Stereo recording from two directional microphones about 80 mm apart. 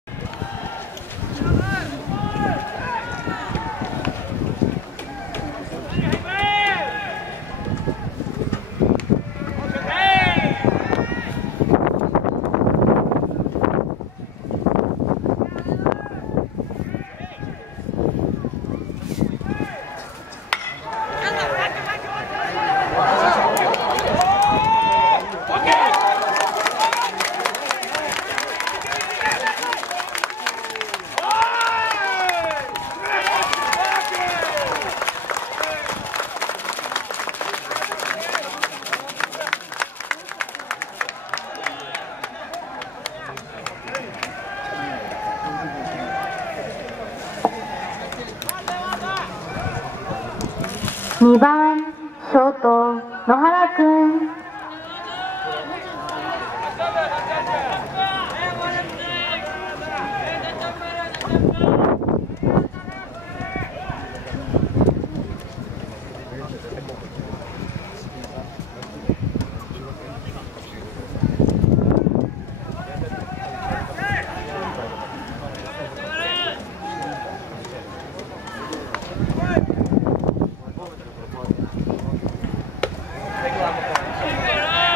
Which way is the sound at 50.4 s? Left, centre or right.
Left.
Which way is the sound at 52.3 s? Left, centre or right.
Left.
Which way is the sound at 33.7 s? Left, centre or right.
Left.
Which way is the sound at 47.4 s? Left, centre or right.
Left.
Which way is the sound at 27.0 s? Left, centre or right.
Left.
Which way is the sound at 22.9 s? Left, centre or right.
Left.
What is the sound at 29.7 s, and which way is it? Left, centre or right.
Applause, centre.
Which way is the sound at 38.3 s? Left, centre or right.
Centre.